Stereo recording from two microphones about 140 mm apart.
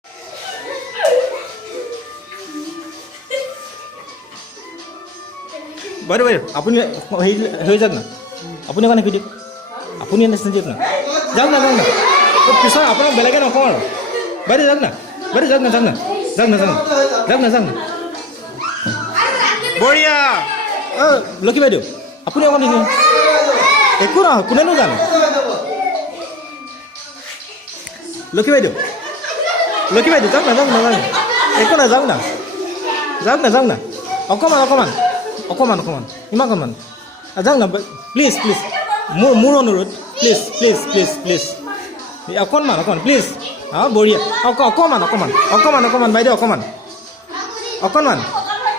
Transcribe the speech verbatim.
বাইদেউ বাইদেউ আপুনি হেৰি হৈ যাওক না, আপুনি কাৰণে ভিডিঅ' আপুনি এনে দিয়ক না, যাওক না যাওক না পিছত আপোনাক বেলেগে নকওঁ আৰু। বাইদেউ যাওক না, বাইদেউ যাওক না যাওক না যাওক না যাওক না যাওক না যাওক না বঢ়িয়া। অঁ লক্ষী বাইদেউ আপুনি অকণ দিছে একো নহয়, কোনেনো জানে। লক্ষী বাইদেউ লক্ষী বাইদেউ যাওক না যাওক না যাওক না একো নাই, যাওক না যাওক না যাওক না অকণমান অকণমান অকণমান অকণমান ইমান অকণমান যাওক না প্লিজ প্লিজ, মোৰ মোৰ অনুৰোধ প্লিজ প্লিজ প্লিজ প্লিজ অকণমান অকণমান প্লিজ। অঁ বঢ়িয়া অক অকণমান অকণমান অকণমান অকণমান বাইদেউ অকণমান অকণমান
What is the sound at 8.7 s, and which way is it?
A man's voice, 50° left (ahead or behind).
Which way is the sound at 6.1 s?
20° left (ahead or behind).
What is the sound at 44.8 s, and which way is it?
Speech, 25° left (ahead or behind).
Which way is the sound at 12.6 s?
40° left (ahead or behind).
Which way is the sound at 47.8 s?
20° left (ahead or behind).